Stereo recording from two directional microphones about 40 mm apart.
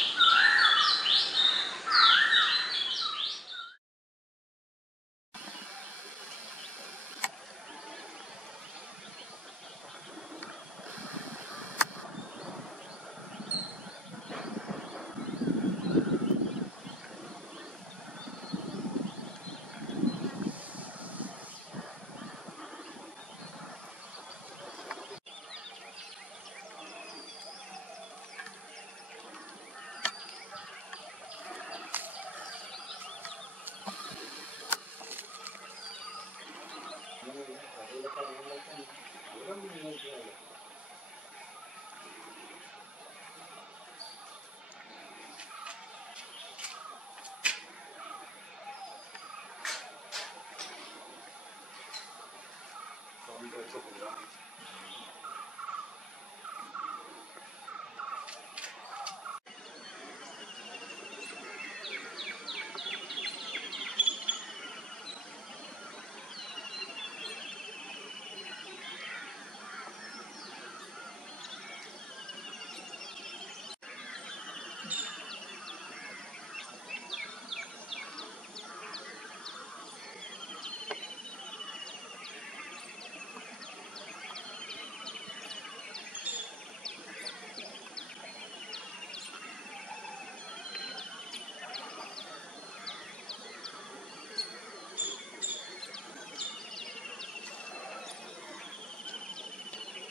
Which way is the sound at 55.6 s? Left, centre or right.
Right.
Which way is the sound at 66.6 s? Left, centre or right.
Centre.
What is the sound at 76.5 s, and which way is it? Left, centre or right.
Bird, centre.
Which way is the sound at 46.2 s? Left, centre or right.
Right.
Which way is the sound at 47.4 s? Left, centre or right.
Right.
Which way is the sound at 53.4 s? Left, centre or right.
Centre.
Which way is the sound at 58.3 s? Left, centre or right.
Right.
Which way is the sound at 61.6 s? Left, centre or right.
Centre.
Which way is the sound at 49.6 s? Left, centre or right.
Centre.